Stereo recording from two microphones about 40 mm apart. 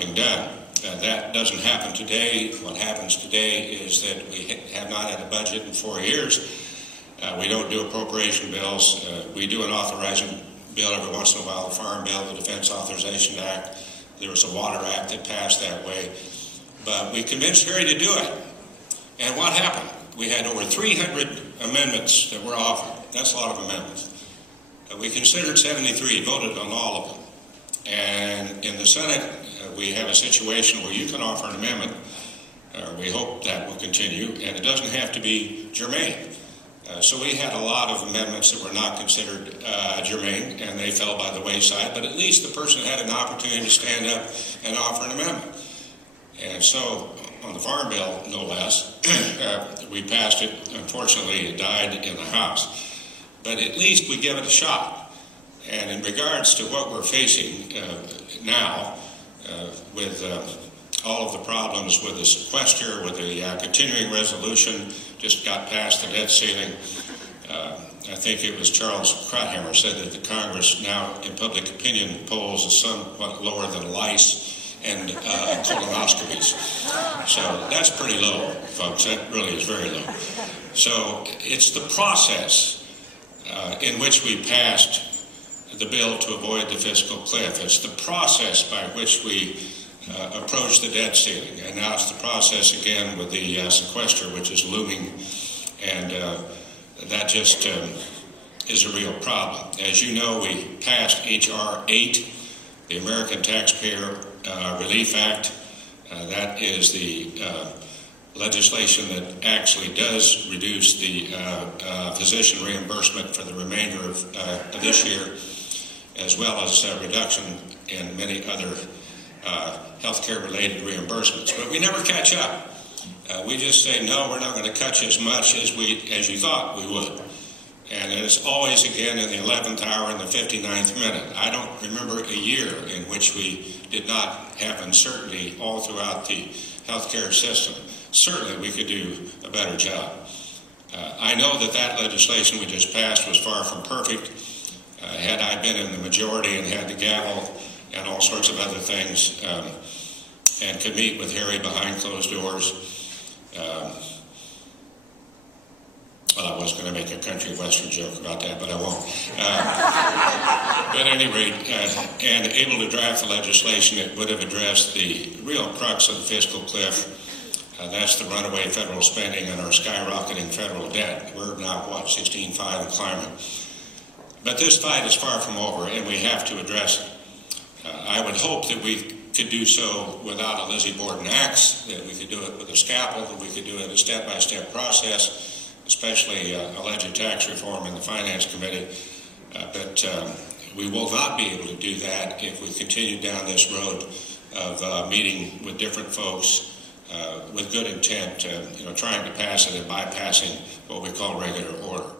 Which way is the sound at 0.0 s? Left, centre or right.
Left.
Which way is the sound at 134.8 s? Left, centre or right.
Left.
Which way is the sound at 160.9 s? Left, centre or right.
Left.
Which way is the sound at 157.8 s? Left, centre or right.
Left.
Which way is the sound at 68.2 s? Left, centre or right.
Left.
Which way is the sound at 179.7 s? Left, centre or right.
Left.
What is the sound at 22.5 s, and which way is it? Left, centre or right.
A man's voice, left.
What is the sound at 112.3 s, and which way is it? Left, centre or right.
A man's voice, left.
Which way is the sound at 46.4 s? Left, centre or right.
Left.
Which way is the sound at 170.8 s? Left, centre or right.
Left.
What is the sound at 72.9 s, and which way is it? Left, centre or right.
A man's voice, left.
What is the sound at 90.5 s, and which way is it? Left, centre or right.
A man's voice, left.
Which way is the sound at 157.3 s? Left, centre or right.
Left.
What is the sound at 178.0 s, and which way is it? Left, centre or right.
A man's voice, left.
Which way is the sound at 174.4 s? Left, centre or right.
Left.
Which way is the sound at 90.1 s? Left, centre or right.
Left.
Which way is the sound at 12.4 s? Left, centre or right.
Left.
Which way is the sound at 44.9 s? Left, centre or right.
Left.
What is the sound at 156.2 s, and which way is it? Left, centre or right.
A man's voice, left.